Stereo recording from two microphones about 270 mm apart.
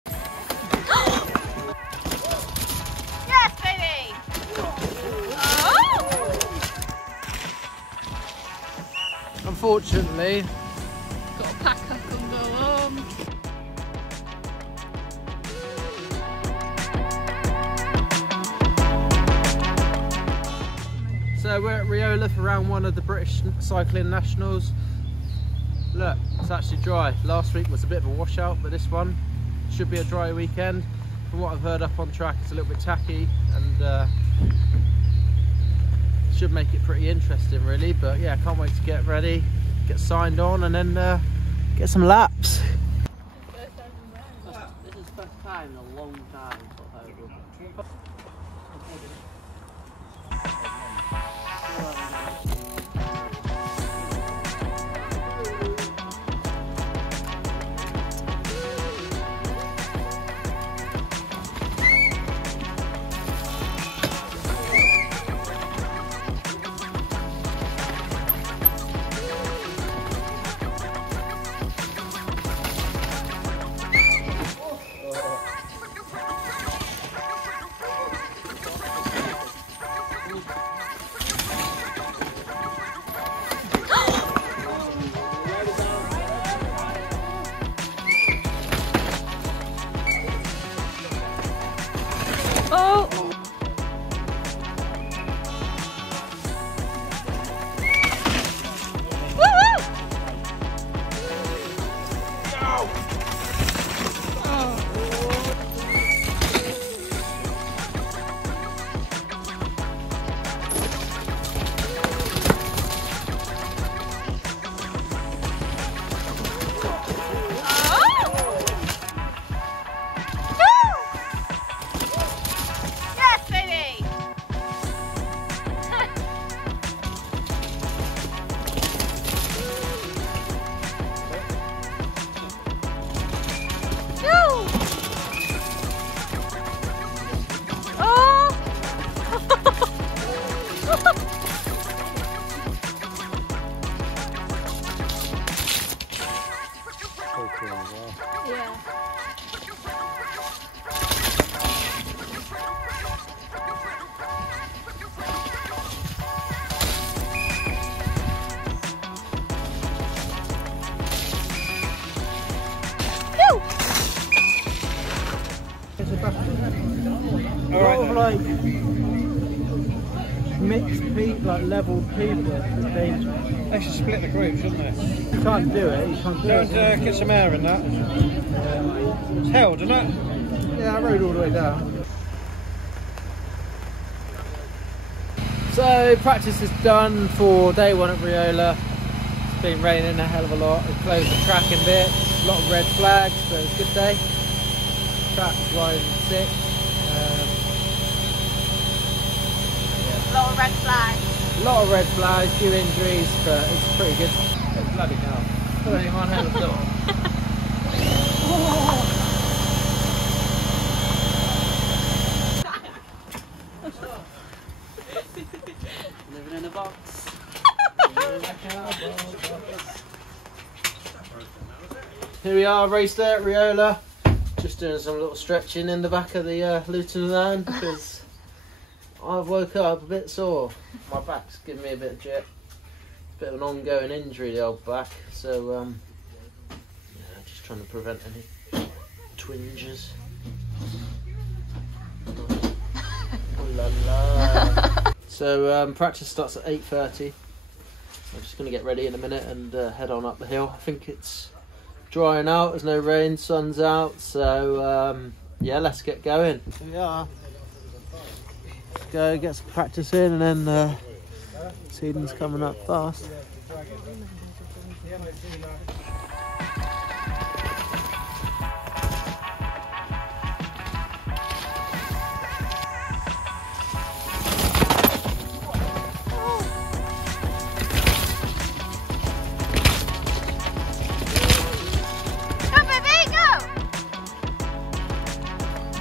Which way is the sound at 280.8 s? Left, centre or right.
Centre.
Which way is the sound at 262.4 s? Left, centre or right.
Centre.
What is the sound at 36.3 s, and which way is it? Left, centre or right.
Speech, centre.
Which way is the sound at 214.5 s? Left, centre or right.
Centre.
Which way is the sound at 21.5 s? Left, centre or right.
Centre.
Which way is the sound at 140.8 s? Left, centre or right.
Centre.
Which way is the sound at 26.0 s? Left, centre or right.
Centre.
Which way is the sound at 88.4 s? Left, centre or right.
Centre.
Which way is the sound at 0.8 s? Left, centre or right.
Centre.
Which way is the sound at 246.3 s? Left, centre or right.
Centre.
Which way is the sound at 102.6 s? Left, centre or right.
Centre.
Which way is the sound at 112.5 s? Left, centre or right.
Centre.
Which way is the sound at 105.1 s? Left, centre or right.
Centre.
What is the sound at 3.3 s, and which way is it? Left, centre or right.
Music, centre.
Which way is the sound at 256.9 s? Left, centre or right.
Centre.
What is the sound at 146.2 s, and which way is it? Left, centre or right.
Music, left.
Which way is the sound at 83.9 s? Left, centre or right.
Centre.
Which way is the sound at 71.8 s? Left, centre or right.
Centre.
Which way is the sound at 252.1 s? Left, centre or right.
Centre.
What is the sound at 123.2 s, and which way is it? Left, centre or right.
Music, centre.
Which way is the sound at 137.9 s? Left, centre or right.
Centre.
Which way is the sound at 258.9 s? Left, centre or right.
Centre.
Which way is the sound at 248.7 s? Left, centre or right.
Centre.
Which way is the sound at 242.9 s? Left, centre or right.
Centre.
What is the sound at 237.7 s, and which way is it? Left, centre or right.
Speech, centre.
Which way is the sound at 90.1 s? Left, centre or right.
Centre.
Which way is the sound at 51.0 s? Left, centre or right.
Centre.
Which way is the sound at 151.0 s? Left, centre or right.
Centre.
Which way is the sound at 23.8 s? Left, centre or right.
Centre.